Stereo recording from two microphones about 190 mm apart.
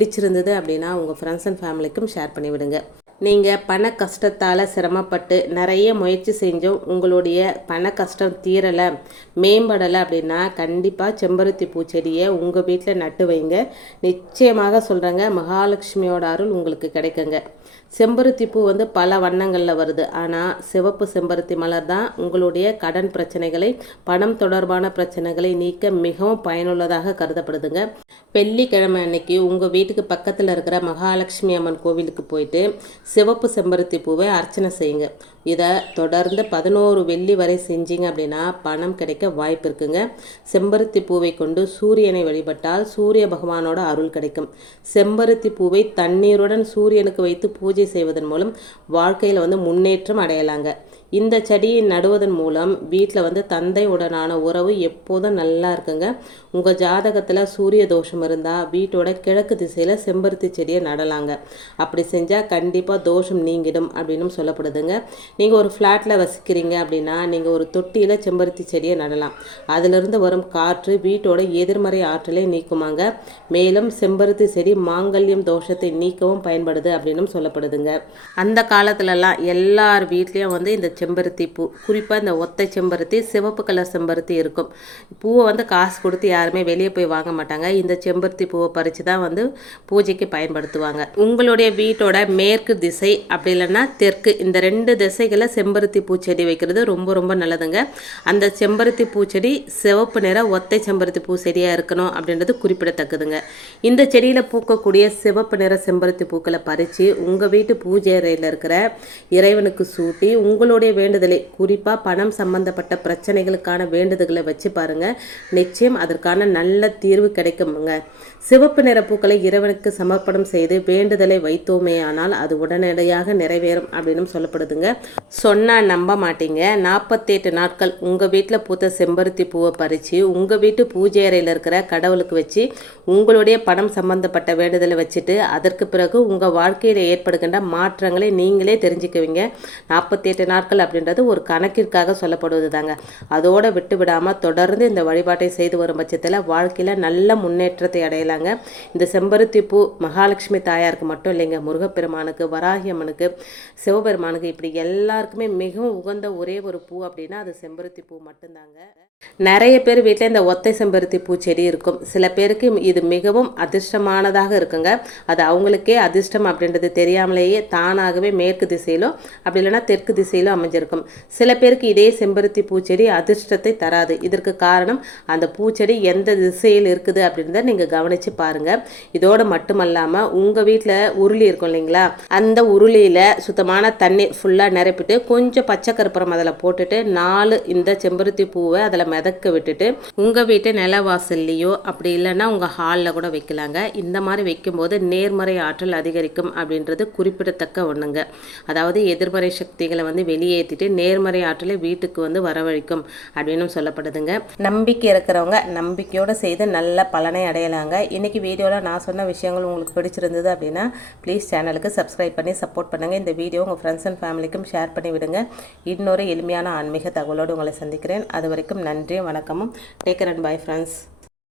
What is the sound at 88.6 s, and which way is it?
A woman's voice, 5° left (ahead or behind).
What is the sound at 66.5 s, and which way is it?
Speech, 25° left (ahead or behind).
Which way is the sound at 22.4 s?
20° left (ahead or behind).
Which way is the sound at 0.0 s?
15° left (ahead or behind).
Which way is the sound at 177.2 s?
10° left (ahead or behind).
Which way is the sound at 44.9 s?
20° left (ahead or behind).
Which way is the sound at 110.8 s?
15° left (ahead or behind).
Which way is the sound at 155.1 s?
5° left (ahead or behind).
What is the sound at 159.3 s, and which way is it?
Speech, 10° left (ahead or behind).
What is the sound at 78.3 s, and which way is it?
Speech, centre (ahead or behind).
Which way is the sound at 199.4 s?
Centre (ahead or behind).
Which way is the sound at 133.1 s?
10° left (ahead or behind).